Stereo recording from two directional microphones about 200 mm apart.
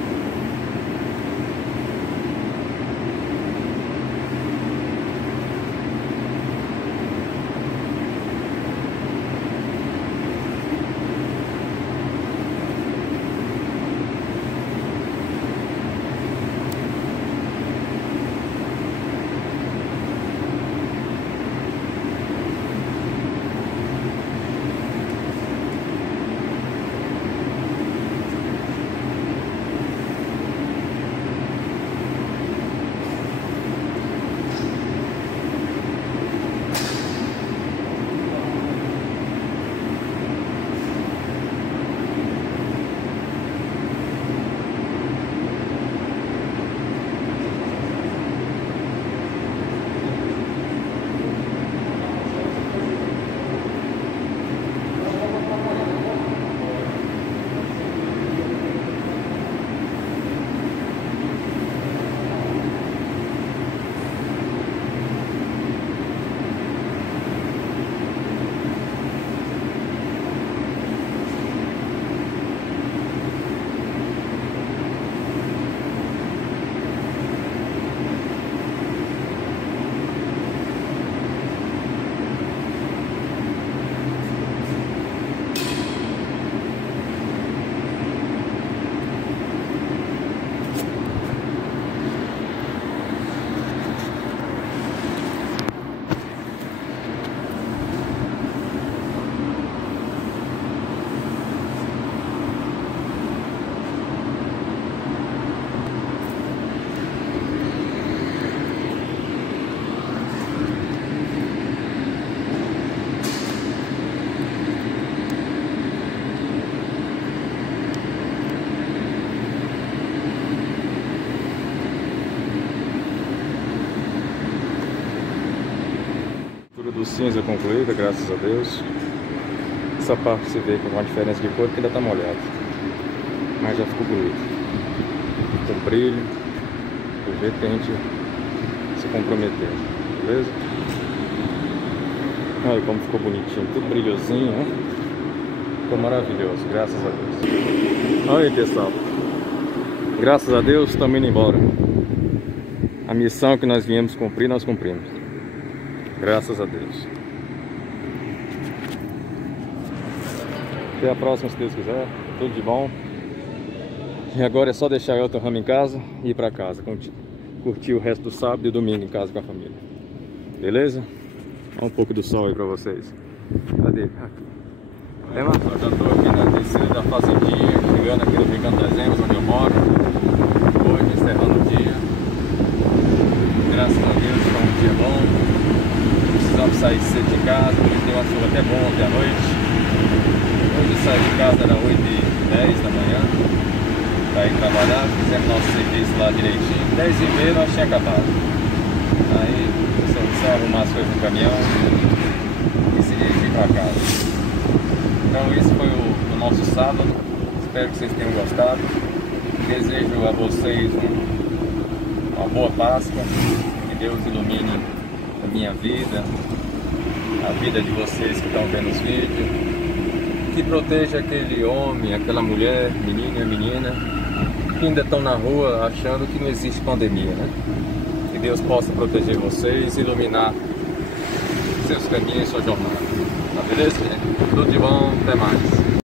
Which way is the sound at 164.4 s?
Centre (ahead or behind).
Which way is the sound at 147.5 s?
40° left (ahead or behind).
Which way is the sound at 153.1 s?
10° right (ahead or behind).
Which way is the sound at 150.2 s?
5° right (ahead or behind).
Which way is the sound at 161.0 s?
5° right (ahead or behind).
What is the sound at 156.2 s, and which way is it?
Speech, 5° right (ahead or behind).